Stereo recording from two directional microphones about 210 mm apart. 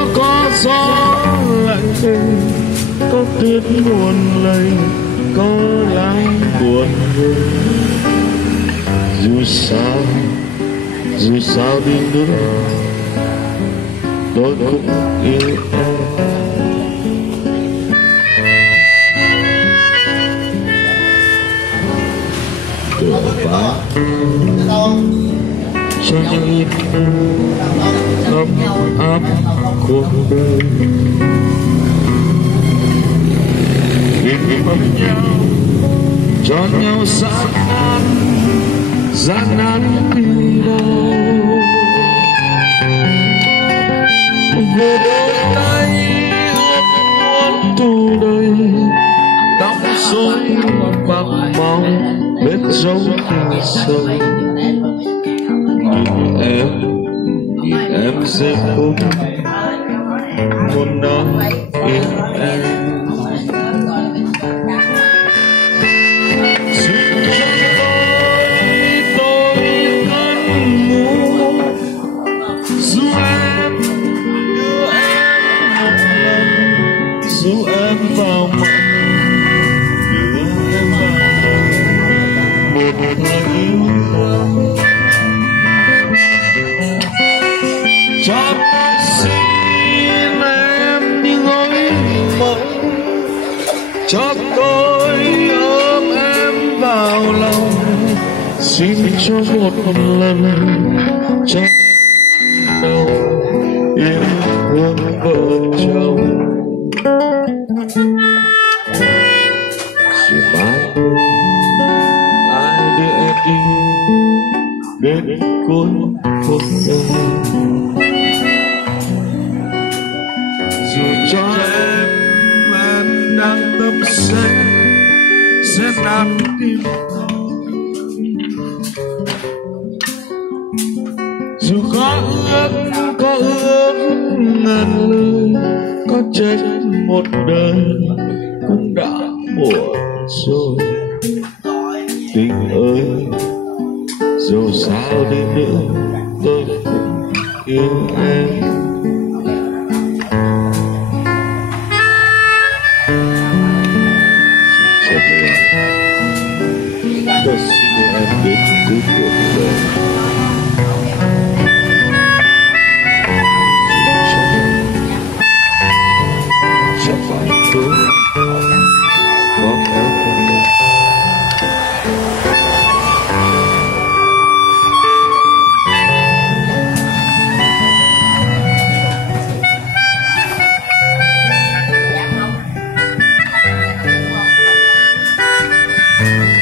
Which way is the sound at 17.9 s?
40° left (ahead or behind).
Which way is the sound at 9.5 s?
40° left (ahead or behind).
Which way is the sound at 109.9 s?
35° left (ahead or behind).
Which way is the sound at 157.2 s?
35° left (ahead or behind).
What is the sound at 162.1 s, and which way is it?
Bagpipes, 5° right (ahead or behind).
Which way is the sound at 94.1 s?
30° left (ahead or behind).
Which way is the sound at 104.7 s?
35° left (ahead or behind).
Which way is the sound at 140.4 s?
40° left (ahead or behind).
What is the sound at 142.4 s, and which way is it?
Music, 35° left (ahead or behind).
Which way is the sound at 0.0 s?
30° left (ahead or behind).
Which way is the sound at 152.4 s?
45° left (ahead or behind).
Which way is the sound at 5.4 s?
40° left (ahead or behind).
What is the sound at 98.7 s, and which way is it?
Speech, 35° left (ahead or behind).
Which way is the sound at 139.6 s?
40° left (ahead or behind).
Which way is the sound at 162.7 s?
5° left (ahead or behind).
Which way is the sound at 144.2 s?
40° left (ahead or behind).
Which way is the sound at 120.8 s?
35° left (ahead or behind).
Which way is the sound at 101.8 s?
35° left (ahead or behind).